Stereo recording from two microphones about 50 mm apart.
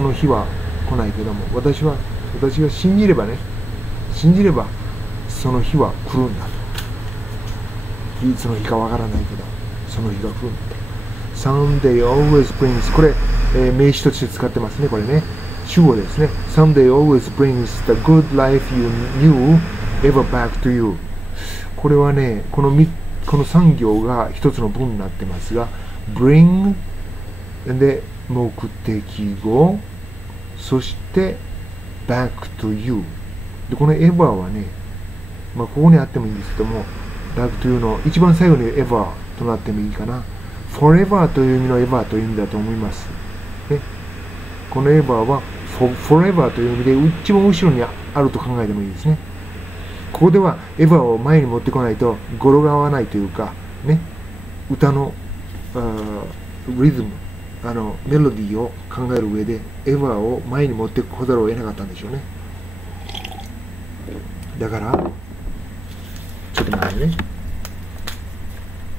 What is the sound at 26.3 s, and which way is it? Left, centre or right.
Speech, centre.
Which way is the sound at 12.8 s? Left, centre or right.
Centre.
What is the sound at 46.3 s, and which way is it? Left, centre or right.
Speech, centre.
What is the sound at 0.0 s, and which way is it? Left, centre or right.
Speech, centre.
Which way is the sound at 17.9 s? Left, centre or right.
Right.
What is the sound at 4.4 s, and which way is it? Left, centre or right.
Speech, centre.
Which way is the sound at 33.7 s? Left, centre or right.
Centre.